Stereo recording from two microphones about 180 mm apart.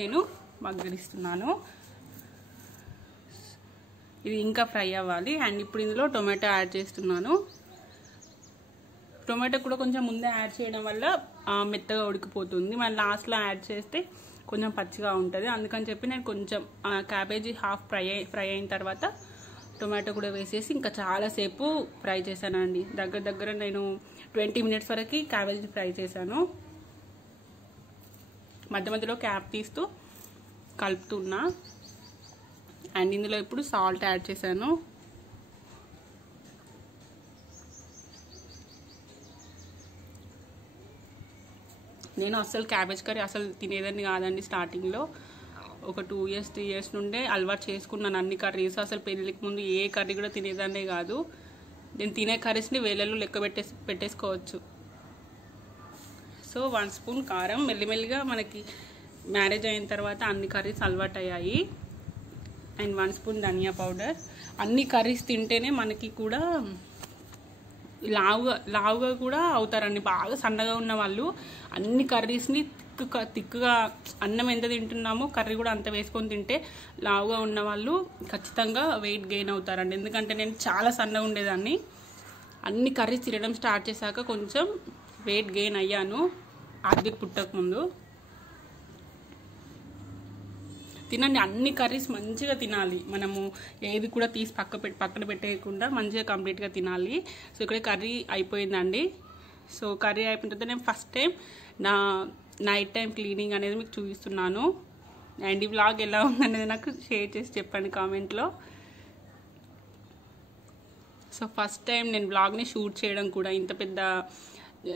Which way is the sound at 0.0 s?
5° right (ahead or behind).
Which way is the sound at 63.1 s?
15° right (ahead or behind).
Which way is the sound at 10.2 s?
25° right (ahead or behind).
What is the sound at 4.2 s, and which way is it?
Speech, 5° left (ahead or behind).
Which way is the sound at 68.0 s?
Centre (ahead or behind).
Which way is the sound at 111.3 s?
Centre (ahead or behind).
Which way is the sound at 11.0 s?
Centre (ahead or behind).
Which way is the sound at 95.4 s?
15° right (ahead or behind).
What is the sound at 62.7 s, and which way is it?
Speech, 5° left (ahead or behind).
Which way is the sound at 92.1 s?
10° left (ahead or behind).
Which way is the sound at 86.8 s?
10° right (ahead or behind).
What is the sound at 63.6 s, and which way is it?
Speech, centre (ahead or behind).